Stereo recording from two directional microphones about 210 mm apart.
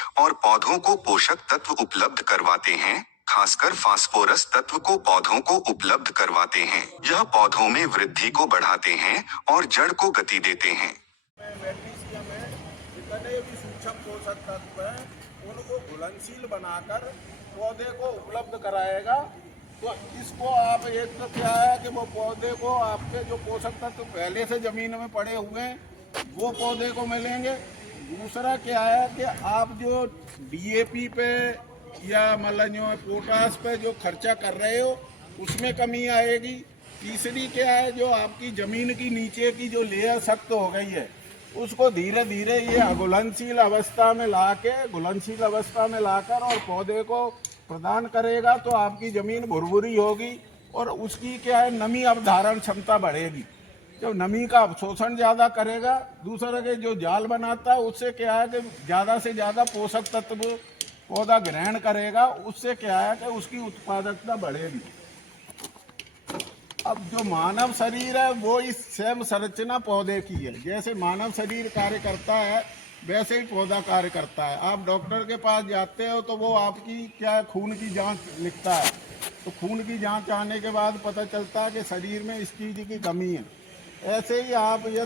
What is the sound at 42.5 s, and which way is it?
A man's voice, 30° left (ahead or behind).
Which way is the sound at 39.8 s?
45° left (ahead or behind).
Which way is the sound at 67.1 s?
25° left (ahead or behind).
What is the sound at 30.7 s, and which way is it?
A man's voice, 60° left (ahead or behind).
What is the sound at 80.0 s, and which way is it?
Speech, 30° left (ahead or behind).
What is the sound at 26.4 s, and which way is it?
A man's voice, 25° left (ahead or behind).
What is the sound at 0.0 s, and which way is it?
A man's voice, 45° left (ahead or behind).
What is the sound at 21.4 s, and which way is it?
Vehicle, 25° left (ahead or behind).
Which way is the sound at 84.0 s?
30° left (ahead or behind).